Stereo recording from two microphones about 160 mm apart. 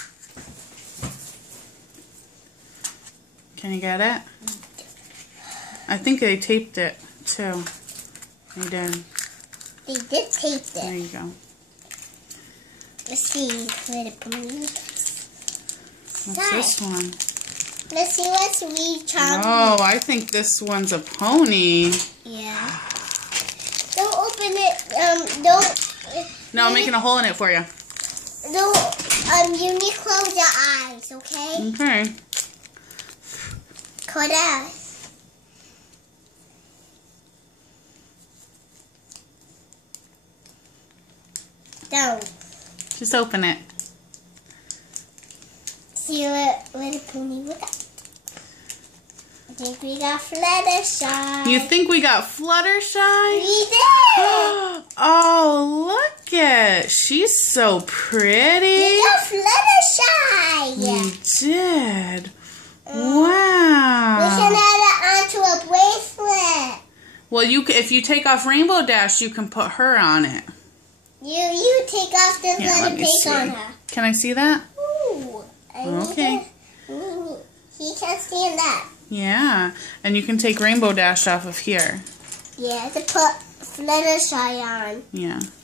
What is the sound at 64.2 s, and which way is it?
Child singing, 30° left (ahead or behind).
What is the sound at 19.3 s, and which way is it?
Speech, 20° left (ahead or behind).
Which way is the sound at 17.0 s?
10° right (ahead or behind).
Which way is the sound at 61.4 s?
15° left (ahead or behind).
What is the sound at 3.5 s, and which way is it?
Speech, 20° left (ahead or behind).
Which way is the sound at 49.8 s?
15° right (ahead or behind).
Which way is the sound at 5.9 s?
15° left (ahead or behind).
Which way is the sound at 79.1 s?
20° left (ahead or behind).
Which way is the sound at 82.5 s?
15° right (ahead or behind).